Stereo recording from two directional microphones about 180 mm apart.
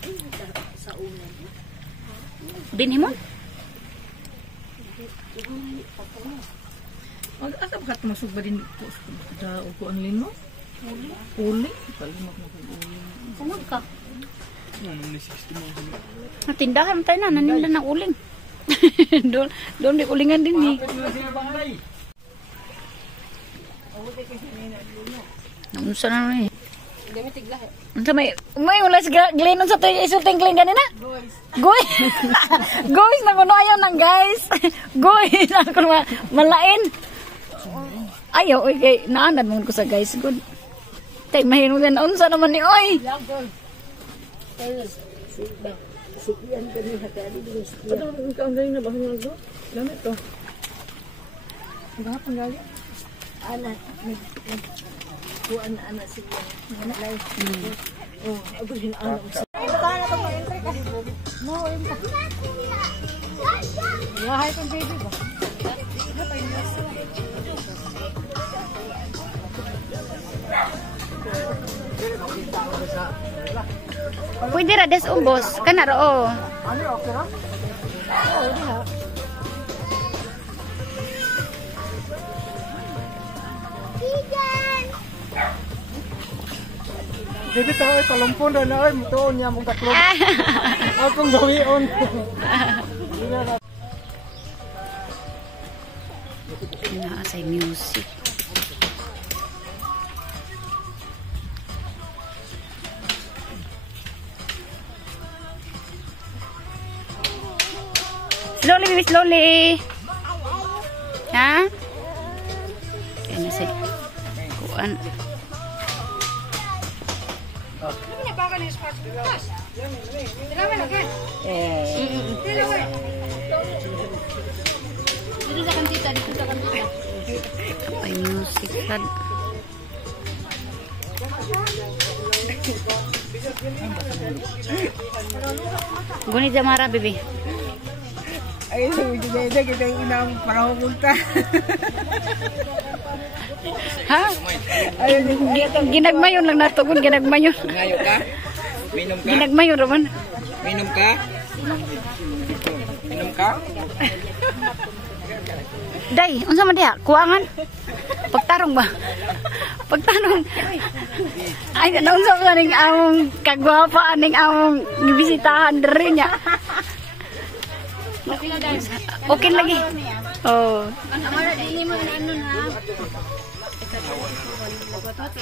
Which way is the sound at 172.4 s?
25° left (ahead or behind).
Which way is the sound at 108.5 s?
10° left (ahead or behind).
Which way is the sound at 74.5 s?
5° right (ahead or behind).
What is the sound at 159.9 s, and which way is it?
Speech, 10° right (ahead or behind).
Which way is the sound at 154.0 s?
45° right (ahead or behind).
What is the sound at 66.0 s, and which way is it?
Music, 50° left (ahead or behind).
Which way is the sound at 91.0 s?
30° left (ahead or behind).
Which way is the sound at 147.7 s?
65° left (ahead or behind).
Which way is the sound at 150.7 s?
60° left (ahead or behind).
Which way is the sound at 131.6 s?
70° left (ahead or behind).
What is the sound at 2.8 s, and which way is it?
Speech, 10° right (ahead or behind).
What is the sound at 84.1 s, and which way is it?
Child singing, 15° left (ahead or behind).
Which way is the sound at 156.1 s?
15° left (ahead or behind).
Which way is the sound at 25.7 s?
Centre (ahead or behind).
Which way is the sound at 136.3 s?
15° right (ahead or behind).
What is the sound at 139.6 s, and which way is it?
A woman's voice, 70° left (ahead or behind).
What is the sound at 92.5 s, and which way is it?
Speech, centre (ahead or behind).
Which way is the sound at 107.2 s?
70° left (ahead or behind).